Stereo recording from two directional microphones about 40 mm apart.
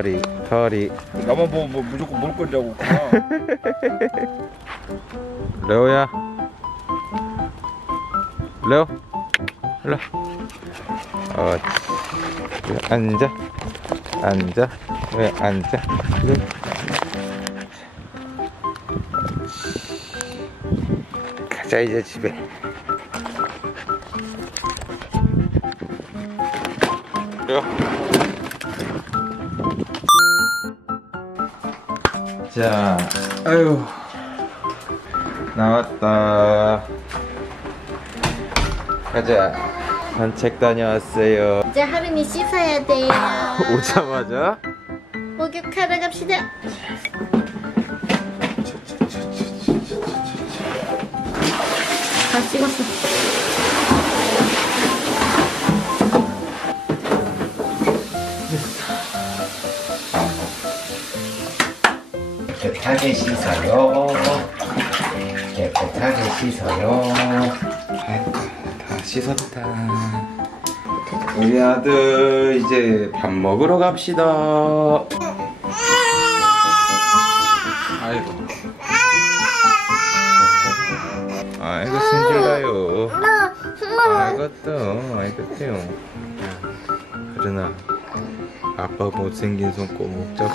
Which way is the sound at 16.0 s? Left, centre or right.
Right.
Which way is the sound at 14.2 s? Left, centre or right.
Centre.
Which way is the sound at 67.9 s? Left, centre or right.
Centre.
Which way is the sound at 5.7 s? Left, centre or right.
Centre.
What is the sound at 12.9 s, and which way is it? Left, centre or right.
Speech, centre.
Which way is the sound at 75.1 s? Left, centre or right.
Centre.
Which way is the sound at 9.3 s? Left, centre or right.
Centre.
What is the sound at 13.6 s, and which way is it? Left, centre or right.
Music, right.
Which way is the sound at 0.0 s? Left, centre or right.
Centre.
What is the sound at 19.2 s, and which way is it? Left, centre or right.
Music, centre.